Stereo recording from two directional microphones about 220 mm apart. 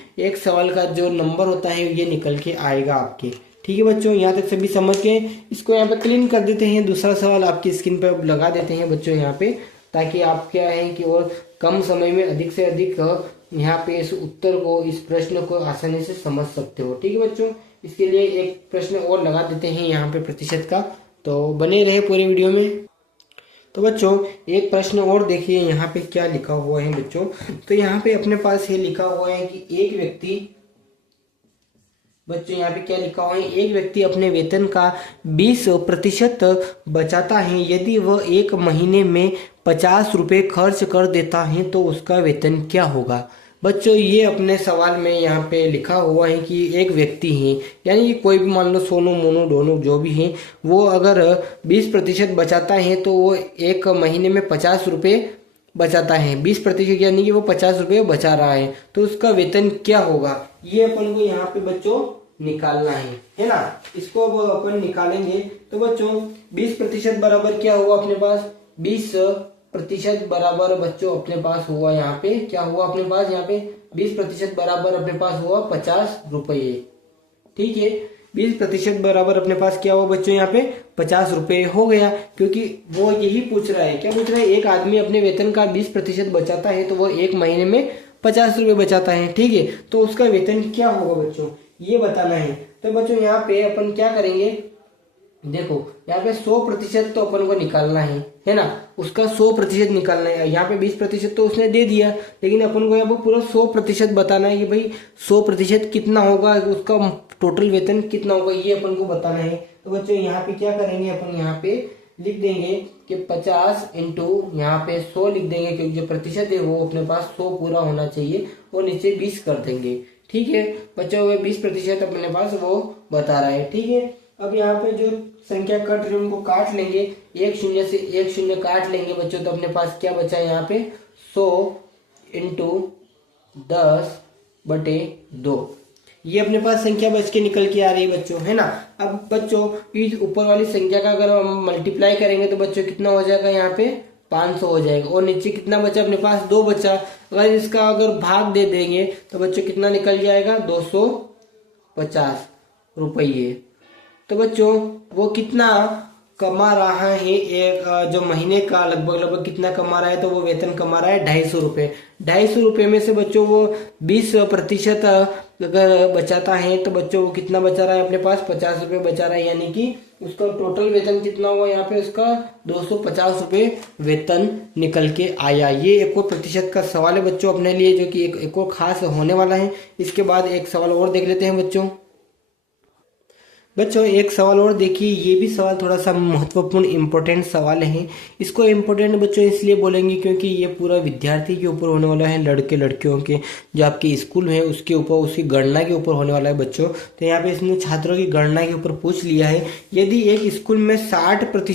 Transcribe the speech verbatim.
एक सवाल का जो नंबर होता है ये निकल के आएगा आपके। ठीक है बच्चों, यहाँ तक सभी समझ के इसको यहाँ पे क्लीन कर देते हैं। दूसरा सवाल आपकी स्क्रीन पर लगा देते हैं बच्चों यहाँ पे, ताकि आप क्या है कि और कम समय में अधिक से अधिक यहाँ पे इस उत्तर को, इस प्रश्न को आसानी से समझ सकते हो। ठीक है बच्चों, इसके लिए एक प्रश्न और लगा देते हैं यहाँ पे प्रतिशत का, तो बने रहे पूरे वीडियो में। तो बच्चों एक प्रश्न और देखिए यहाँ पे क्या लिखा हुआ है बच्चों। तो यहाँ पे अपने पास ये लिखा हुआ है कि एक व्यक्ति, बच्चों यहाँ पे क्या लिखा हुआ है, एक व्यक्ति अपने वेतन का बीस प्रतिशत बचाता है। यदि वह एक महीने में पचास रुपए खर्च कर देता है तो उसका वेतन क्या होगा। बच्चों ये अपने सवाल में यहाँ पे लिखा हुआ है कि एक व्यक्ति है, यानी कि कोई भी मान लो सोनू मोनू दोनों जो भी हैं, वो अगर बीस प्रतिशत बचाता है तो वो एक महीने में पचास रुपये बचाता है। बीस प्रतिशत यानी कि वो पचास रुपये बचा रहा है, तो उसका वेतन क्या होगा, ये अपन को यहाँ पे बच्चों निकालना है, है ना। इसको अपन निकालेंगे तो बच्चों बीस प्रतिशत बराबर क्या हुआ अपने पास, बीस प्रतिशत बराबर बच्चों अपने पास हुआ यहाँ पे क्या हुआ अपने पास, यहाँ पे बीस प्रतिशत बराबर अपने पास हुआ पचास रुपये। ठीक है, बीस प्रतिशत बराबर अपने पास क्या हुआ बच्चों, यहाँ पे पचास रुपये हो गया, क्योंकि वो यही पूछ रहा है, क्या पूछ रहा है, एक आदमी अपने वेतन का बीस प्रतिशत बचाता है तो वो एक महीने में पचास रुपये बचाता है। ठीक है, तो उसका वेतन क्या होगा बच्चों, ये बताना है। तो बच्चों यहाँ पे अपन क्या करेंगे, देखो यहाँ पे सौ प्रतिशत तो अपन को निकालना है, है ना, उसका सौ प्रतिशत निकालना है। यहाँ पे बीस प्रतिशत तो उसने दे दिया, लेकिन अपन को यहाँ पे पूरा सौ प्रतिशत बताना है कि भाई सौ प्रतिशत कितना होगा, उसका टोटल वेतन कितना होगा, ये अपन को बताना है। तो बच्चों यहाँ पे क्या करेंगे, अपन यहाँ पे लिख देंगे कि पचास इंटू यहाँ पे सौ लिख देंगे, क्योंकि जो प्रतिशत है वो अपने पास सौ पूरा होना चाहिए, और नीचे बीस कर देंगे। ठीक है बच्चों, वो बीस प्रतिशत अपने पास वो बता रहा है। ठीक है, अब यहाँ पे जो संख्या कट रही है उनको काट लेंगे, एक शून्य से एक शून्य काट लेंगे बच्चों, तो अपने पास क्या बचा है यहाँ पे सौ इंटू दस बटे दो, ये अपने पास संख्या बच के निकल के आ रही है बच्चों, है ना। अब बच्चों इस ऊपर वाली संख्या का अगर हम मल्टीप्लाई करेंगे तो बच्चों कितना हो जाएगा, यहाँ पे पाँच सौ हो जाएगा, और नीचे कितना बचा अपने पास, दो बचा। अगर इसका अगर भाग दे देंगे तो बच्चों कितना निकल जाएगा, दो सौ पचास रुपये। तो बच्चों वो कितना कमा रहा है, एक जो महीने का लगभग लगभग कितना कमा रहा है, तो वो वेतन कमा रहा है ढाई सौ रुपये। ढाई सौ रुपये में से बच्चों वो बीस प्रतिशत अगर बचाता है तो बच्चों वो कितना बचा रहा है अपने पास, पचास रुपये बचा रहा है, यानी कि उसका टोटल वेतन कितना हुआ यहाँ पे, उसका दो सौ पचास रुपये वेतन निकल के आया। ये एक और प्रतिशत का सवाल है बच्चों अपने लिए, जो कि एक, एक और खास होने वाला है। इसके बाद एक सवाल और देख लेते हैं बच्चों। बच्चों एक सवाल और देखिए, ये भी सवाल थोड़ा सा महत्वपूर्ण इम्पोर्टेंट सवाल है। इसको इम्पोर्टेंट बच्चों इसलिए बोलेंगे क्योंकि ये पूरा विद्यार्थी के ऊपर होने वाला है, लड़के लड़कियों के जो आपके स्कूल है उसके ऊपर, उसकी गणना के ऊपर होने वाला है बच्चों। तो यहाँ पे इसने छात्रों की गणना के ऊपर पूछ लिया है, यदि एक स्कूल में साठ प्रतिशत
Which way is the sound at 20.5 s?
35° left (ahead or behind).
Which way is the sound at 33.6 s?
50° left (ahead or behind).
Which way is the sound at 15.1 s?
45° left (ahead or behind).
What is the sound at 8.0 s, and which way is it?
Speech, 50° left (ahead or behind).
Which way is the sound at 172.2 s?
50° left (ahead or behind).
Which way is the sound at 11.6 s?
50° left (ahead or behind).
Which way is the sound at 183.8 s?
35° left (ahead or behind).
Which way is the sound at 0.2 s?
50° left (ahead or behind).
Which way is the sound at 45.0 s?
50° left (ahead or behind).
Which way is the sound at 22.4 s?
30° left (ahead or behind).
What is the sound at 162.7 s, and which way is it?
A man's voice, 50° left (ahead or behind).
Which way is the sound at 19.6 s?
55° left (ahead or behind).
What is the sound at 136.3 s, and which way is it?
Speech, 40° left (ahead or behind).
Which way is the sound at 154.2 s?
50° left (ahead or behind).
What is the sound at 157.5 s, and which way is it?
A man's voice, 50° left (ahead or behind).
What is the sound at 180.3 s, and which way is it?
Speech, 45° left (ahead or behind).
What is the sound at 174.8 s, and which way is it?
A man's voice, 35° left (ahead or behind).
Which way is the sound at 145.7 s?
50° left (ahead or behind).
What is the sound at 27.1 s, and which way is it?
Speech, 55° left (ahead or behind).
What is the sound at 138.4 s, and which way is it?
Speech, 50° left (ahead or behind).